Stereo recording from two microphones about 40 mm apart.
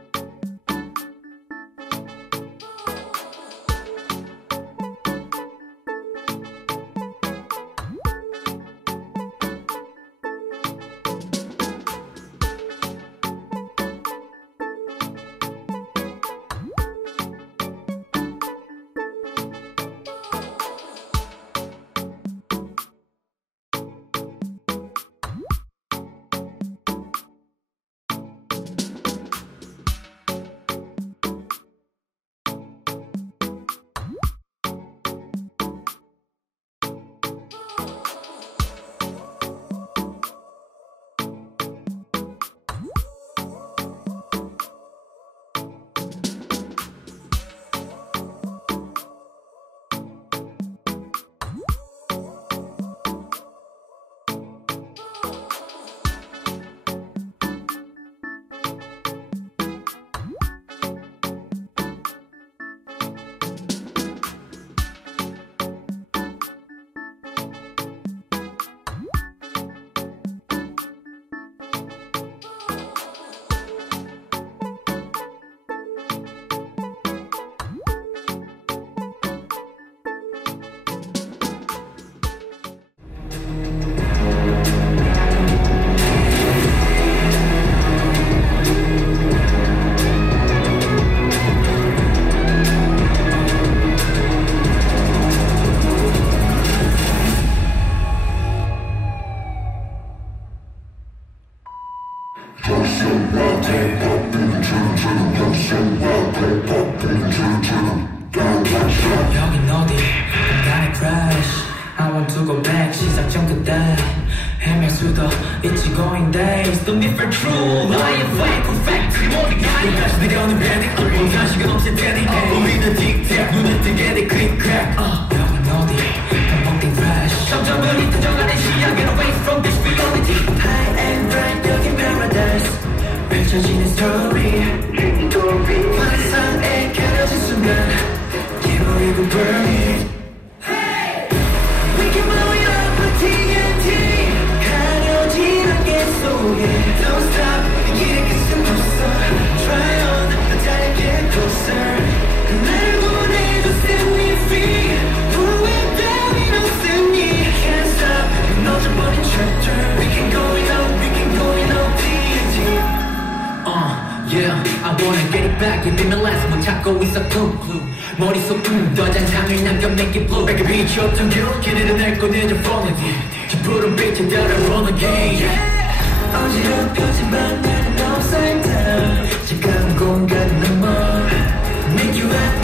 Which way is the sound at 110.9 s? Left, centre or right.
Left.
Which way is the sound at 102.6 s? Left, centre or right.
Left.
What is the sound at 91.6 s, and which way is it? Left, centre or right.
Music, left.